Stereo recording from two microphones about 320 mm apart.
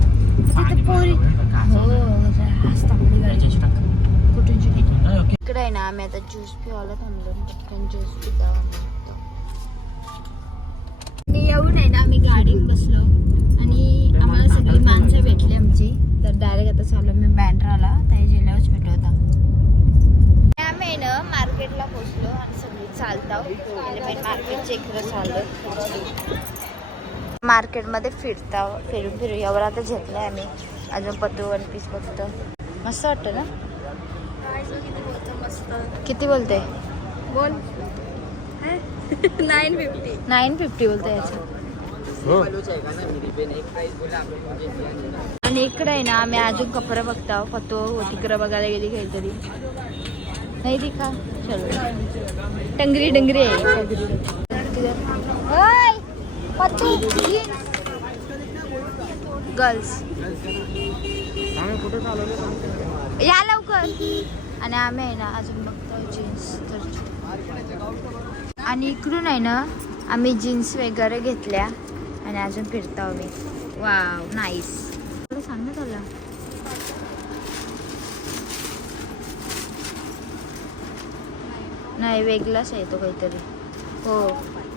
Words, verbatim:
इकडे आहे ना आम्ही आता ज्यूस पिवायला थांबलो पटकन ज्यूस पिता मी येऊन आहे ना आम्ही गाडीत बसलो आणि आम्हाला सगळी माणसं भेटली आमची तर डायरेक्ट आता चाललो मी बँड्राला त्या जिल्ह्यावरच भेटवता आम्ही आहे ना मार्केटला पोचलो आणि सगळी चालतो म्हणजे मार्केटच्या इकडे चाललो मार्केटमध्ये फिरता फिरून फिरून यावर आता घेतलं आहे आम्ही अजून पत्तू वन पीस बघतो मस्त वाटतं ना मस्त किती बोलते बोल नाइन फिफ्टी नाइन फिफ्टी बोलते आणि इकडे आहे ना आम्ही अजून कपडे बघतो पत्तो तिकडे बघायला गेली काहीतरी नाही दिखा चलो टंगरी डंगरी आहे पत्तू गर्ल्स या लवकर आणि आम्ही आहे ना अजून बघतो जीन्स तर आणि इकडून आहे ना आम्ही जीन्स वगैरे घेतल्या आणि अजून फिरतो आम्ही वाव नाईस सांग ना तुला नाही वेगळाच आहे तो काहीतरी हो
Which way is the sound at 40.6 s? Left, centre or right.
Left.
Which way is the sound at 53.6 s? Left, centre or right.
Centre.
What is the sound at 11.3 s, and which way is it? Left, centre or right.
Speech, centre.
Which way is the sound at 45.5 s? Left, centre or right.
Centre.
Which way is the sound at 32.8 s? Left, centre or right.
Left.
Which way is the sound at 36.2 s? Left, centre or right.
Centre.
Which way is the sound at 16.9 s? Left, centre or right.
Centre.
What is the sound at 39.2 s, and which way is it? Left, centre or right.
A woman's voice, left.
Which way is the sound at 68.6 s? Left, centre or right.
Centre.